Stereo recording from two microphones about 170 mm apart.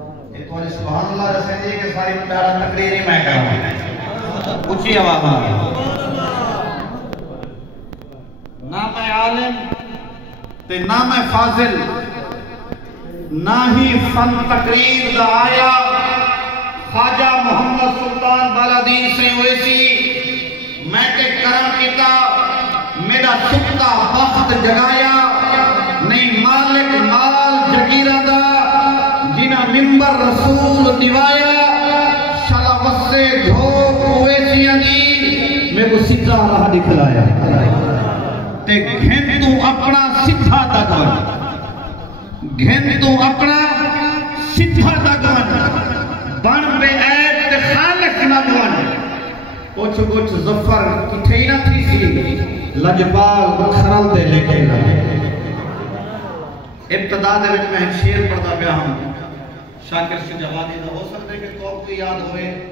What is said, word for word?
तो सुभान अल्लाह रसे जी के सारी मुटारा तकरीर ही मैं करूं ऊंची आवाज में। ना मैं आलिम ते ना मैं फाजिल, ना ही फन तकरीर दा आया। ख्वाजा मोहम्मद सुल्तान बालादीन से वैसी मैं के करम किता, मेरा सुक्ता वक्त जगाया। नहीं मालिक माल जगीरा दा जिना मिंबर रसूल दिवाया। शाला वसे धोप वैसियां दी मैं को सीधा राह दिखलाया। ते घेन तू अपना सीधा दगवन, घेन तू अपना सीधा दगवन, बन बे ऐब ते खालिक नगवन। कुछ कुछ जफर किथे ही ना थी सी, लजपाल बखरल दे लेके इब्तदा दे विच मैं शेर पढ़दा पिया हूं। शाकिर से जवादी दा हो सकदे कि तो आपको याद होवे।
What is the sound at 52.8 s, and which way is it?
A man's voice, 35° right (ahead or behind).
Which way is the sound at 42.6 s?
25° right (ahead or behind).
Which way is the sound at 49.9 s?
30° right (ahead or behind).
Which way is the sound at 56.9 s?
25° right (ahead or behind).